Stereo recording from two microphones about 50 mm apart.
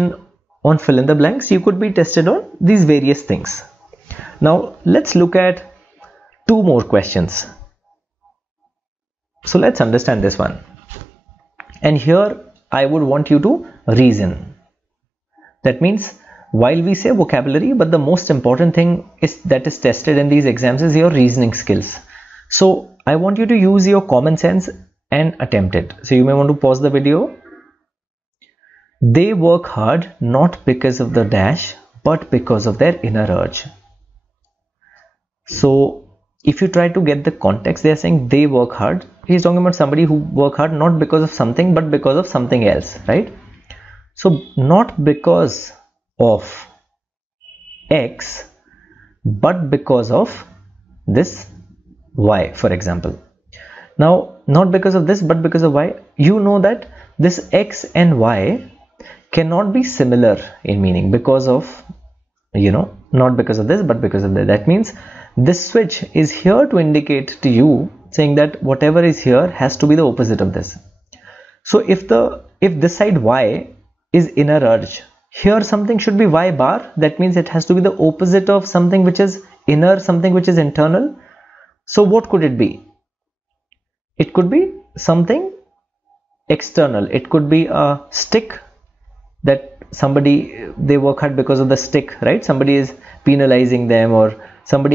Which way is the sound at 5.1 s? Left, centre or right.
Left.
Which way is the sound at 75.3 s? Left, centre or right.
Left.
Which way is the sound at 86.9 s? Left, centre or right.
Left.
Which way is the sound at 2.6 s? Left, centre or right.
Left.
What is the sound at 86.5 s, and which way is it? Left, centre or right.
Speech, left.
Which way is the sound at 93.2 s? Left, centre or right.
Left.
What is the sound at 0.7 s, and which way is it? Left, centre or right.
Speech, left.